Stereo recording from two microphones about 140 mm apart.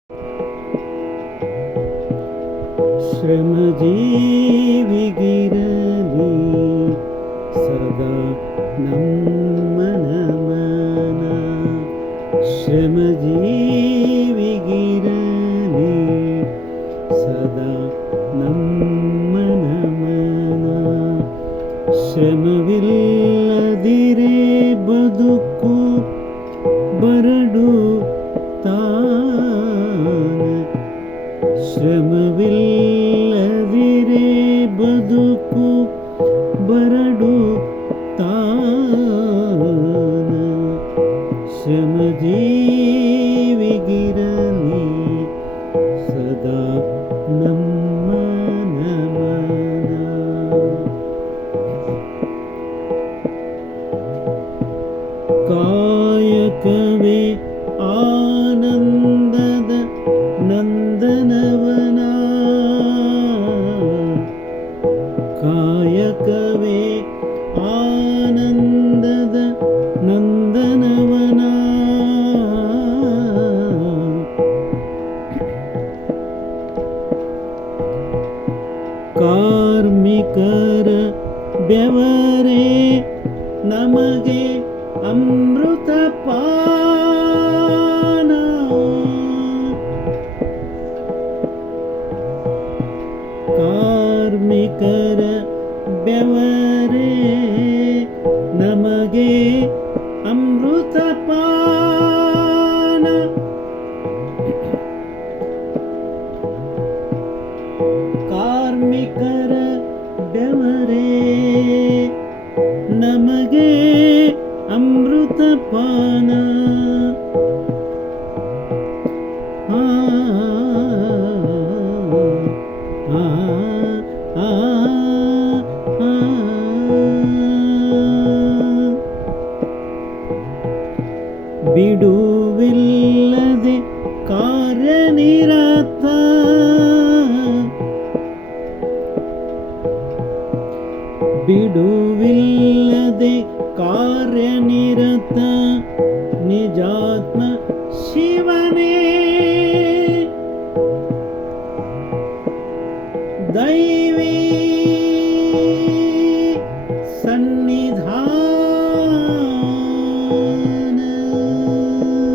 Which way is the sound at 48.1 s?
40° right (ahead or behind).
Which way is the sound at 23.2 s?
35° right (ahead or behind).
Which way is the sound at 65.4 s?
35° right (ahead or behind).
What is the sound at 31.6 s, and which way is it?
Music, 35° right (ahead or behind).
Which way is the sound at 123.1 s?
35° right (ahead or behind).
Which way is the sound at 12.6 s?
40° right (ahead or behind).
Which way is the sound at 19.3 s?
35° right (ahead or behind).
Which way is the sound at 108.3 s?
30° right (ahead or behind).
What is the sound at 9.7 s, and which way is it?
Music, 35° right (ahead or behind).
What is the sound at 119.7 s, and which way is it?
Music, 35° right (ahead or behind).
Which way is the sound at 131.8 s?
35° right (ahead or behind).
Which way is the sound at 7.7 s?
35° right (ahead or behind).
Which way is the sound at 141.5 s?
35° right (ahead or behind).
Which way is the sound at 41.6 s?
35° right (ahead or behind).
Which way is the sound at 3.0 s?
35° right (ahead or behind).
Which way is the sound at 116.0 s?
40° right (ahead or behind).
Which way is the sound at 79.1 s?
40° right (ahead or behind).